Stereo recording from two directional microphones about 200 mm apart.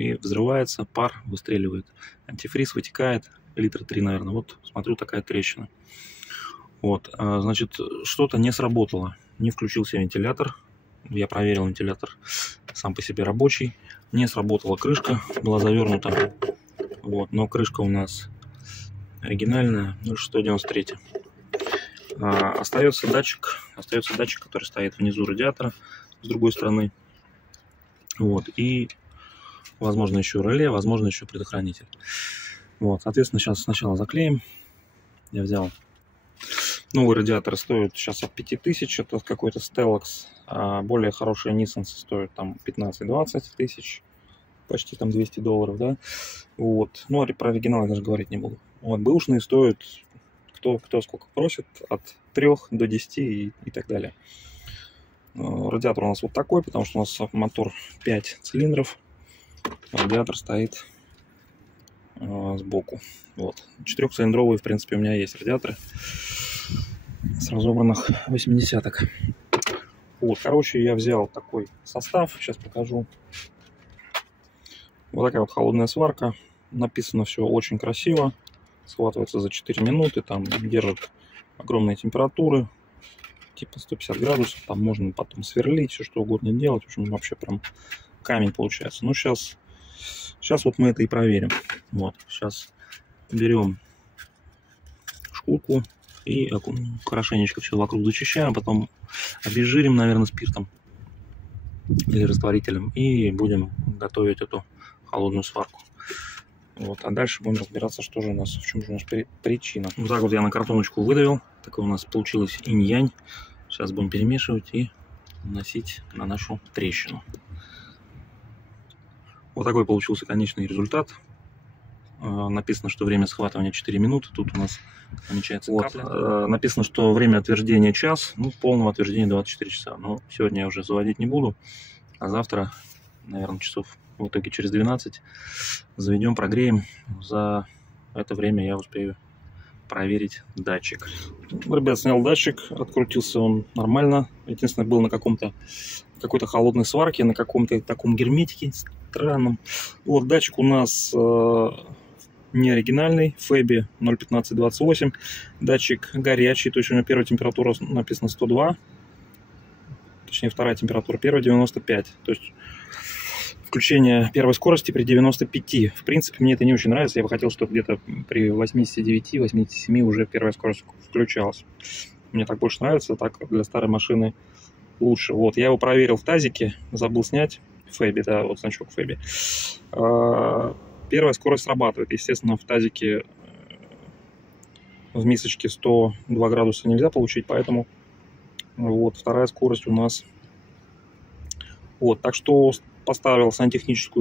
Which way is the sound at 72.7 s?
20° left (ahead or behind).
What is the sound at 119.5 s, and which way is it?
Speech, 5° right (ahead or behind).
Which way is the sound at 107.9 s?
Centre (ahead or behind).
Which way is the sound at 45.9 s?
Centre (ahead or behind).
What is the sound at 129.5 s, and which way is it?
Speech, 10° right (ahead or behind).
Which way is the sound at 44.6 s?
15° left (ahead or behind).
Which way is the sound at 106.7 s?
15° right (ahead or behind).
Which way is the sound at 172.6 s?
Centre (ahead or behind).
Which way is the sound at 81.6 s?
Centre (ahead or behind).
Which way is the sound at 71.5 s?
20° right (ahead or behind).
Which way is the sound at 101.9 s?
5° left (ahead or behind).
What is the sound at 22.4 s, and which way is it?
Speech, centre (ahead or behind).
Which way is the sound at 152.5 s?
5° left (ahead or behind).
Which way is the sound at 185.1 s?
5° left (ahead or behind).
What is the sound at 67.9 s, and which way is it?
Speech, 20° right (ahead or behind).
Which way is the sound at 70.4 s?
10° left (ahead or behind).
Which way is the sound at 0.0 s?
Centre (ahead or behind).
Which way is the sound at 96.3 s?
Centre (ahead or behind).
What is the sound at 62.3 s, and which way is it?
Speech, centre (ahead or behind).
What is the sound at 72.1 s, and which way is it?
Speech, 5° left (ahead or behind).